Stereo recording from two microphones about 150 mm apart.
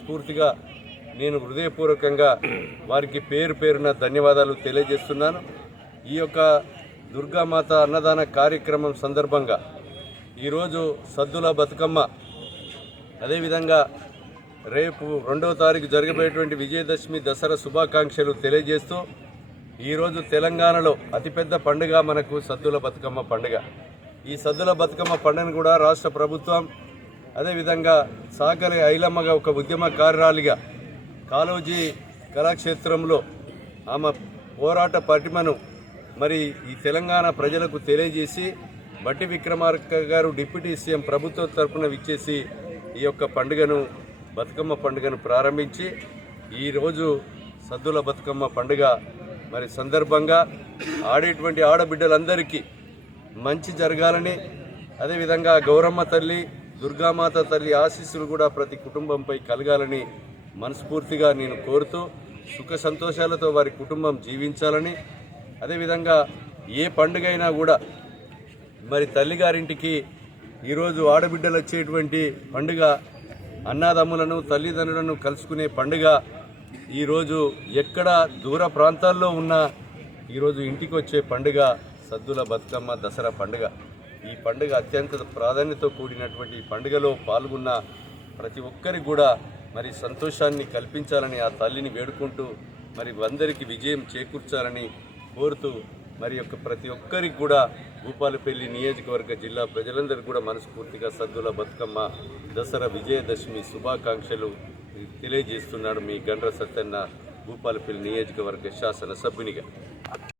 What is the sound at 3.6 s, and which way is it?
Speech, 10° left (ahead or behind).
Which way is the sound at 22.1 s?
10° left (ahead or behind).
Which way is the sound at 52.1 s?
45° left (ahead or behind).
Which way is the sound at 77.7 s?
40° left (ahead or behind).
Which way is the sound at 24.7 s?
15° left (ahead or behind).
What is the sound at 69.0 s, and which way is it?
A man's voice, 45° left (ahead or behind).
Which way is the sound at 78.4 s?
10° left (ahead or behind).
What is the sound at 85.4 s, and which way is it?
A man's voice, 15° left (ahead or behind).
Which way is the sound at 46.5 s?
45° left (ahead or behind).